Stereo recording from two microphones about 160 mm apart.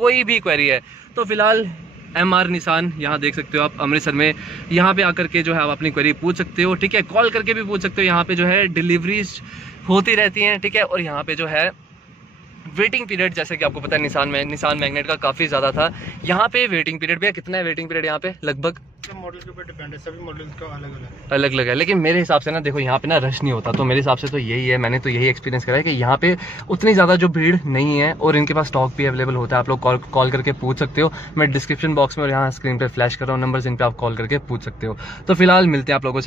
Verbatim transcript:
कोई भी क्वेरी है तो फिलहाल एम आर निशान यहाँ देख सकते हो आप अमृतसर में, यहाँ पे आकर के जो है आप अपनी क्वेरी पूछ सकते हो, ठीक है। कॉल करके भी पूछ सकते हो, यहाँ पे जो है डिलीवरीज होती रहती हैं, ठीक है। और यहाँ पे जो है वेटिंग पीरियड, जैसे कि आपको पता है निशान में निशान मैग्नेट का काफ़ी ज़्यादा था। यहाँ पे वेटिंग पीरियड भैया कितना है वेटिंग पीरियड यहाँ पे लगभग? मॉडल के ऊपर डिपेंड है, सभी मॉडल्स का अलग अलग अलग अलग है। लेकिन मेरे हिसाब से ना देखो यहाँ पे ना रश नहीं होता, तो मेरे हिसाब से तो यही है, मैंने तो यही एक्सपीरियंस करा है कि यहाँ पे उतनी ज़्यादा जो भीड़ नहीं है और इनके पास स्टॉक भी अवेलेबल होता है। आप लोग कॉल कॉल करके पूछ सकते हो, मैं डिस्क्रिप्शन बॉक्स में और यहाँ स्क्रीन पर फ्लैश कर रहा हूँ नंबर, जिन पर आप कॉल करके पूछ सकते हो। तो फिलहाल मिलते हैं आप लोगों से।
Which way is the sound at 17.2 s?
20° left (ahead or behind).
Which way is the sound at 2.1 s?
5° right (ahead or behind).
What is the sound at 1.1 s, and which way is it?
A man's voice, 20° right (ahead or behind).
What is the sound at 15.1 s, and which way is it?
Speech, 15° left (ahead or behind).